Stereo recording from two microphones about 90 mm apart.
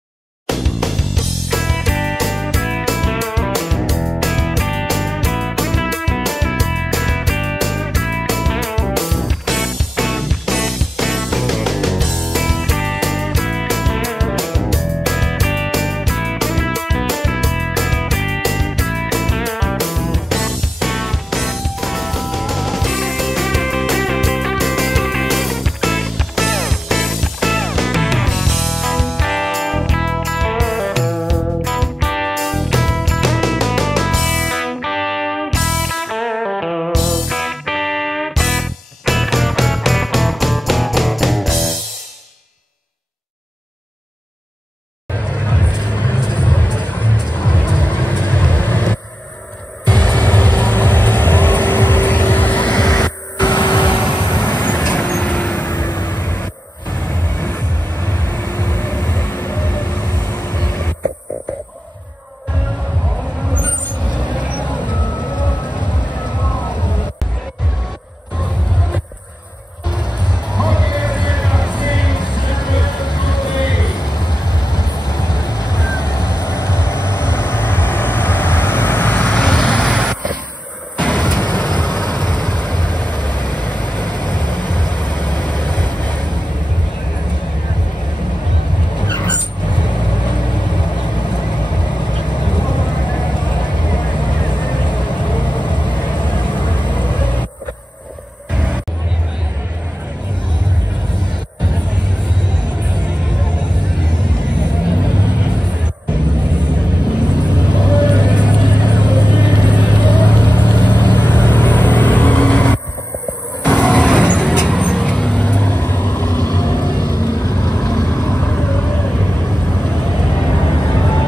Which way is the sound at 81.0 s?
20° left (ahead or behind).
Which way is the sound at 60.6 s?
25° left (ahead or behind).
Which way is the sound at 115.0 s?
10° left (ahead or behind).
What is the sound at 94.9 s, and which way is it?
Vehicle, 65° left (ahead or behind).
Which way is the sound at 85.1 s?
15° left (ahead or behind).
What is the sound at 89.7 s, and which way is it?
Vehicle, 60° left (ahead or behind).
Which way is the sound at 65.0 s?
20° left (ahead or behind).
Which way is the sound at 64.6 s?
20° left (ahead or behind).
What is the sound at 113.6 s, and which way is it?
Music, 15° left (ahead or behind).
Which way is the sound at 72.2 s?
60° left (ahead or behind).